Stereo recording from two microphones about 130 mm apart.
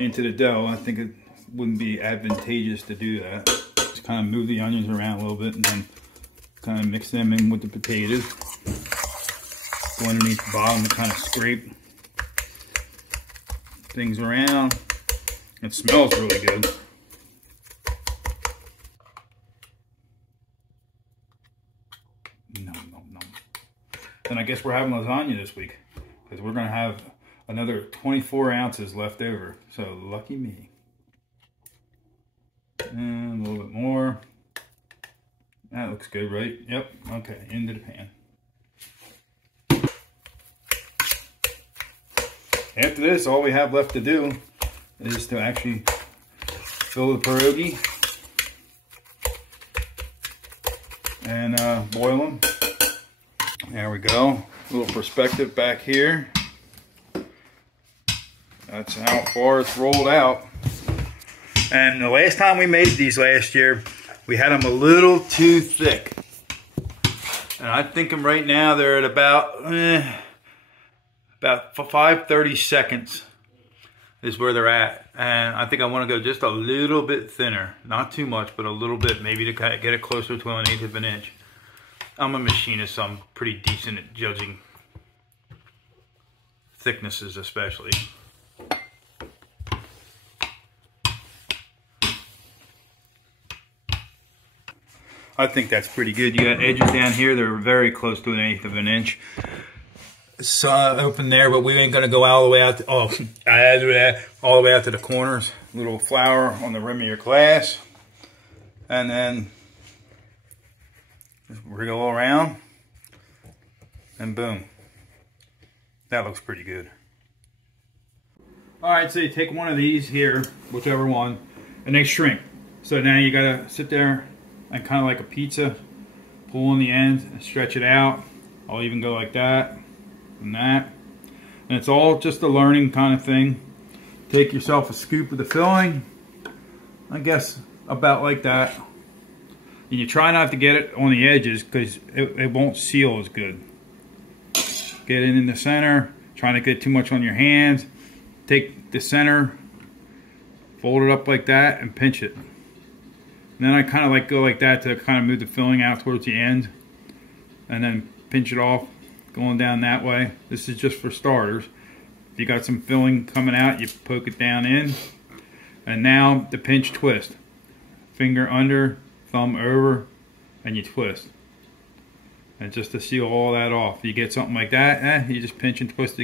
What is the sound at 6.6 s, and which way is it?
Speech, 40° left (ahead or behind).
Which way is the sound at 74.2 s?
40° right (ahead or behind).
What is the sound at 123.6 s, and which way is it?
Speech, 50° left (ahead or behind).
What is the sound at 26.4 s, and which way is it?
Speech, 25° left (ahead or behind).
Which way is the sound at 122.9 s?
90° left.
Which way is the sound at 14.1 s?
90° left.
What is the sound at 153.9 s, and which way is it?
A man's voice, 90° left.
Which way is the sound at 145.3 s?
90° left.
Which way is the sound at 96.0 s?
15° right (ahead or behind).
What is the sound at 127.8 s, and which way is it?
Speech, 70° left (ahead or behind).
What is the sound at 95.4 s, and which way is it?
Speech, 30° right (ahead or behind).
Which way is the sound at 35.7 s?
20° left (ahead or behind).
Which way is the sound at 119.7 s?
35° left (ahead or behind).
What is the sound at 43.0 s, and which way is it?
Speech, 25° left (ahead or behind).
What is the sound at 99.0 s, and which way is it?
Speech, 5° right (ahead or behind).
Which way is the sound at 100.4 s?
30° right (ahead or behind).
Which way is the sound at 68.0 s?
35° right (ahead or behind).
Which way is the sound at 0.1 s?
75° left (ahead or behind).